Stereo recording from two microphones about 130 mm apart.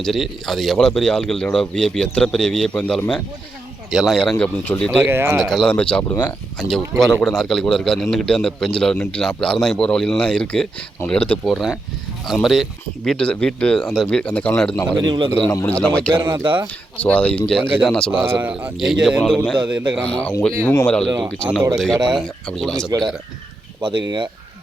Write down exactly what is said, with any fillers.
சரி, அது எவ்வளோ பெரிய ஆள்கள் என்னோட விஐபி எத்தனை பெரிய விஐபி வந்தாலுமே எல்லாம் இறங்கு அப்படின்னு சொல்லிட்டு அந்த கல்லை தான் போய் சாப்பிடுவேன். அங்கே உட்கார கூட நாற்காலி கூட இருக்கா, நின்றுக்கிட்டே அந்த பெஞ்சில் நின்று அப்படி அறந்தாங்க போகிற வழியிலாம் இருக்குது. அவங்களை எடுத்து போடுறேன். அது மாதிரி வீட்டு வீட்டு அந்த வீ அந்த கல்லை எடுத்து நான் நான் முடிஞ்சு தான் வைக்கிறேன். ஸோ அதை இங்கே இதான் நான் சொல்ல ஆசைப்படுறேன். இங்கே எங்கே போனாலுமே அவங்க இவங்க மாதிரி ஆளுங்களுக்கு சின்ன உதவி அப்படி சொல்ல ஆசைப்படுறேன். பார்த்துக்குங்க.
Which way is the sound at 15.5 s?
20° left (ahead or behind).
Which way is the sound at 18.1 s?
15° right (ahead or behind).